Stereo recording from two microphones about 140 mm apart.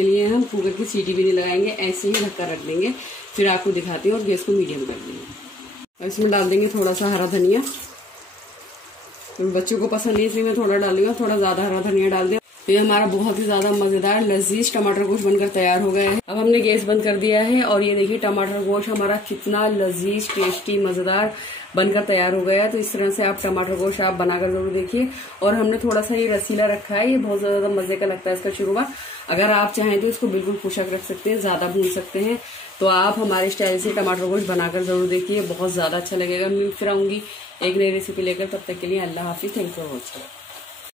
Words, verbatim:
लिए हम कुकर की सीटी भी नहीं लगाएंगे, ऐसे ही ढक्का रख देंगे। फिर आपको दिखाते हैं और गैस को मीडियम कर देंगे। और इसमें डाल देंगे थोड़ा सा हरा धनिया, तो बच्चों को पसंद है इसलिए मैं थोड़ा डालूंगा, थोड़ा ज्यादा हरा धनिया डाल दें। तो ये हमारा बहुत ही ज्यादा मजेदार लजीज टमाटर गोश्त बनकर तैयार हो गया है। अब हमने गैस बंद कर दिया है और ये देखिए टमाटर गोश्त हमारा कितना लजीज टेस्टी मजेदार बनकर तैयार हो गया है। तो इस तरह से आप टमाटर गोश्त आप बनाकर जरूर देखिए। और हमने थोड़ा सा ये रसीला रखा है, ये बहुत ज्यादा मजे का लगता है इसका चूरमा। अगर आप चाहें तो इसको बिल्कुल खुशक रख सकते हैं, ज्यादा भून सकते हैं। तो आप हमारे स्टाइल से टमाटर गोश्त बनाकर जरूर देखिए, बहुत ज्यादा अच्छा लगेगा। मैं फिर आऊंगी एक नई रेसिपी लेकर, तब तक के लिए अल्लाह हाफिज, थैंक्स फॉर वॉचिंग।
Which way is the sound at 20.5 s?
45° left (ahead or behind).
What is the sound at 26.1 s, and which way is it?
Speech, 45° left (ahead or behind).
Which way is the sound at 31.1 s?
55° left (ahead or behind).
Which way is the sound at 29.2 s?
45° left (ahead or behind).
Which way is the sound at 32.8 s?
35° left (ahead or behind).